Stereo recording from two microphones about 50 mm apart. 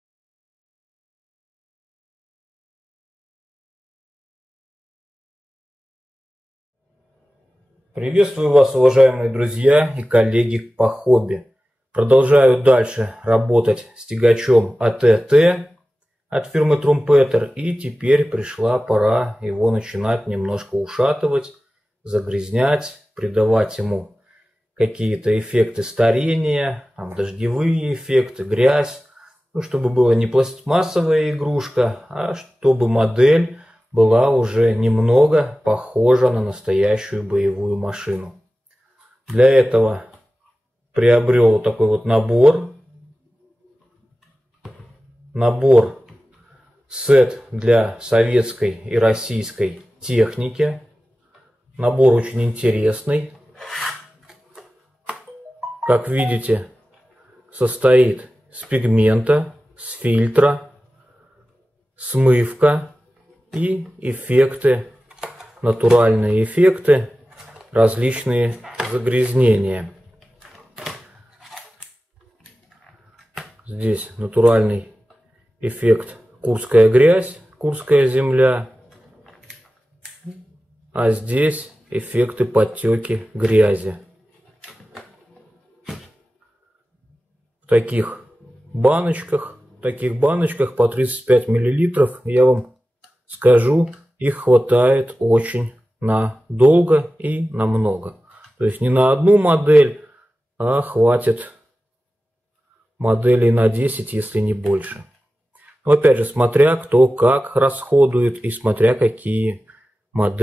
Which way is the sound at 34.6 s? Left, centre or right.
Right.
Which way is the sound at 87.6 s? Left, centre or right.
Right.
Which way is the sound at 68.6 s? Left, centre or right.
Centre.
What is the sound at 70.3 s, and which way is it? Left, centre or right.
Typewriter, centre.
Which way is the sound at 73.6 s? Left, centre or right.
Right.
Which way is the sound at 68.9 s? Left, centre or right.
Right.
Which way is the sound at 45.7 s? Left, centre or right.
Centre.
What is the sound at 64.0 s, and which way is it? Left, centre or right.
Speech, right.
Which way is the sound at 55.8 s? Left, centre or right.
Right.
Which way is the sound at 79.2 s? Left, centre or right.
Centre.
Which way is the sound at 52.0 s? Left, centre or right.
Right.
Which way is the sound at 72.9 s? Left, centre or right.
Centre.